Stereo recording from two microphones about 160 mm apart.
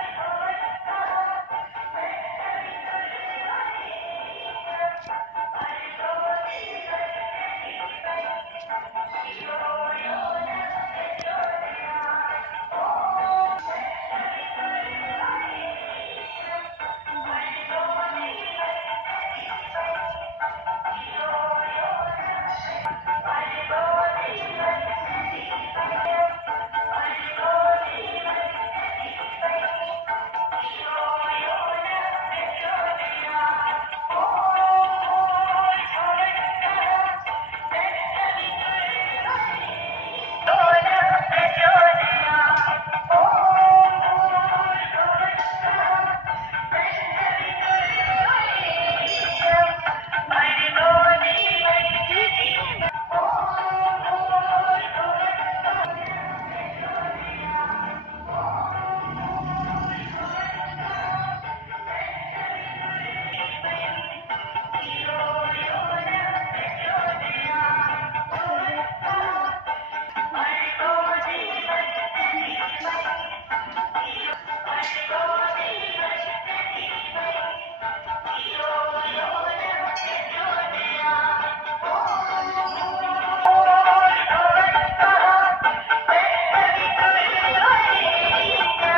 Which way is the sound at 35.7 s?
50° left (ahead or behind).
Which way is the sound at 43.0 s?
45° right (ahead or behind).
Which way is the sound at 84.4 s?
5° left (ahead or behind).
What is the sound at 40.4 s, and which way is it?
Music, centre (ahead or behind).